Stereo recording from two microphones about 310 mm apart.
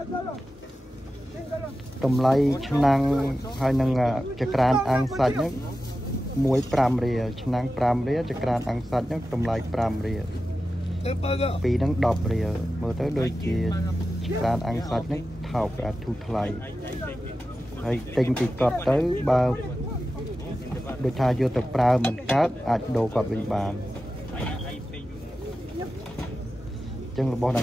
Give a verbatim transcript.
tầm lay năng hai năng chặt ran ăn sạch nhất muối pram rìa năng pram rìa chặt ran ăn sạch nhất tầm lay pram rìa pi năng đọp rìa mở tới đôi chia chặt ran ăn sạch nhất thảo cả thu thay hay tình thì cọt tới bao đôi thay vô tập pra mình cát ạch đồ cọt bình bàn chân là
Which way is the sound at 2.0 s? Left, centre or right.
Centre.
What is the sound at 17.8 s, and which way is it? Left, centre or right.
Speech, centre.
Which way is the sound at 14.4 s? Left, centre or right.
Centre.